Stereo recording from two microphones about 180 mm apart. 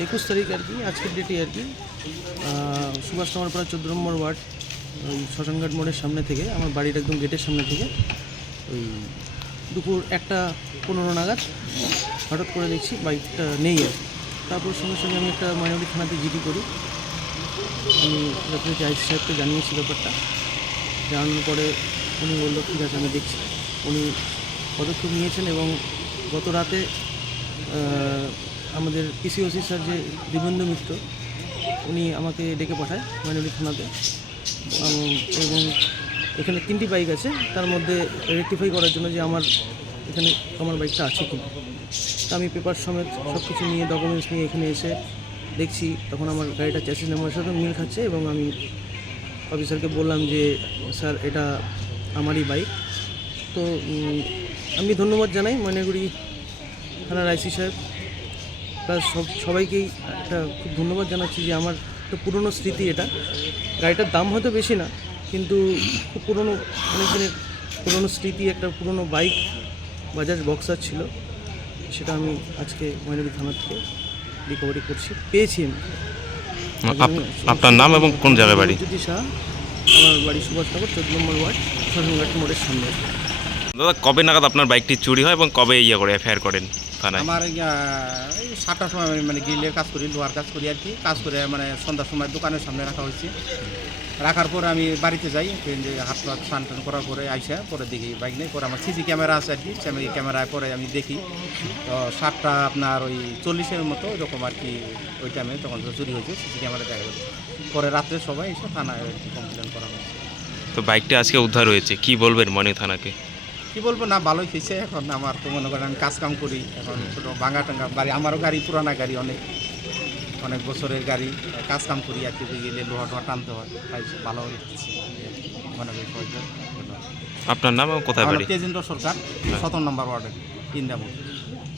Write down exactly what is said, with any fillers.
একুশ তারিখ আর কি আজকের ডেটে আর কি সুভাষ কামারপাড়া চোদ্দ নম্বর ওয়ার্ড ওই শ্মশানঘাট মোড়ের সামনে থেকে আমার বাড়ির একদম গেটের সামনে থেকে ওই দুপুর একটা পনেরো নাগাদ হঠাৎ করে দেখছি বাইকটা নেই আর তারপর সঙ্গে সঙ্গে আমি একটা ময়নাগুড়ি থানাতে জিডি করি। আমি যথারীতি আইসি সাহেবকে জানিয়েছি ব্যাপারটা, জানানোর পরে উনি বললো ঠিক আছে আমি দেখছি। উনি পদক্ষেপ নিয়েছেন এবং গত রাতে আমাদের পিসিওসি স্যার যে দিবেন্দু মিত্র উনি আমাকে ডেকে পাঠায় ময়নাগুড়ি থানাতে এবং এখানে তিনটি বাইক আছে তার মধ্যে রেকটিফাই করার জন্য যে আমার এখানে আমার বাইকটা আছে কি না। তা আমি পেপার সমেত সব কিছু নিয়ে ডকুমেন্টস নিয়ে এখানে এসে দেখছি তখন আমার গাড়িটা চ্যাসিস নাম্বারের সাথে মিল খাচ্ছে এবং আমি অফিসারকে বললাম যে স্যার এটা আমারই বাইক। তো আমি ধন্যবাদ জানাই ময়নাগুড়ি থানার আইসি সাহেব প্লাস সব সবাইকেই একটা খুব ধন্যবাদ জানাচ্ছি যে আমার একটা পুরনো স্মৃতি এটা। গাড়িটার দাম হয়তো বেশি না কিন্তু খুব পুরনো অনেক দিনের পুরনো স্মৃতি, একটা পুরনো বাইক বাজাজ বক্সার ছিল, সেটা আমি আজকে ময়নাগুড়ি থানা থেকে রিকভারি করছি পেয়েছি। আপনার নাম এবং কোন জায়গায় বাড়ি? জ্যোতি শাহ, আমার বাড়ি সুভাষনগর চোদ্দ নম্বর ওয়ার্ড শ্মশানঘাট মোড়ের সামনে। দাদা কবে নাগাদ আপনার বাইকটি চুরি হয় এবং কবে ইয়ে করে এফআইআর করেন থানায়? আমার এই সাতটার সময় মানে গ্রিলের কাজ করি, লোহার কাজ করি আর কি, কাজ করে মানে সন্ধ্যার সময় দোকানের সামনে রাখা হয়েছে। রাখার পরে আমি বাড়িতে যাই, যে হাত পাত স্নান টান করার পরে আইসা পরে দেখি বাইক নেই। পরে আমার সিসি ক্যামেরা আছে আর কি, সিসি ক্যামেরায় পরে আমি দেখি তো সাতটা আপনার ওই চল্লিশের মতো এরকম আর কি ওই টাইমে তখন চুরি হয়েছে, সিসি ক্যামেরা দেখা গেছে। পরে রাত্রে সবাই এসে থানায় কমপ্লেন করা হয়েছে। তো বাইকটা আজকে উদ্ধার হয়েছে, কি বলবেন ময়নাগুড়ি থানাকে? কী বলবো না, ভালোই হয়েছে। এখন আমার তো মনে করেন আমি কাজ কাম করি, এখন ছোটো ভাঙা টাঙ্গা বাড়ি, আমারও গাড়ি পুরানা গাড়ি, অনেক অনেক বছরের গাড়ি, কাজ কাম করি আর কি, গেলে লোহা টোহা টানতে হয়, তাই ভালো হয়েছে মনে করি। আপনার নাম কোথায় বাড়ি? তেজেন্দ্র সরকার, সতেরো নম্বর ওয়ার্ডের ইন্দাপুর।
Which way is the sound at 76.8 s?
Centre (ahead or behind).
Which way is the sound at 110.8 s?
5° right (ahead or behind).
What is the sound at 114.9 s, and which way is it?
Speech, 10° right (ahead or behind).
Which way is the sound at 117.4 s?
30° right (ahead or behind).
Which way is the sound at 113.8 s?
30° right (ahead or behind).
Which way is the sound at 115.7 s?
30° right (ahead or behind).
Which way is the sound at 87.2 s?
30° right (ahead or behind).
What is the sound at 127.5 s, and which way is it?
Speech, 5° right (ahead or behind).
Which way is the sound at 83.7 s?
Centre (ahead or behind).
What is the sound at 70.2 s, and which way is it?
Speech, 25° right (ahead or behind).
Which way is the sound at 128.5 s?
25° right (ahead or behind).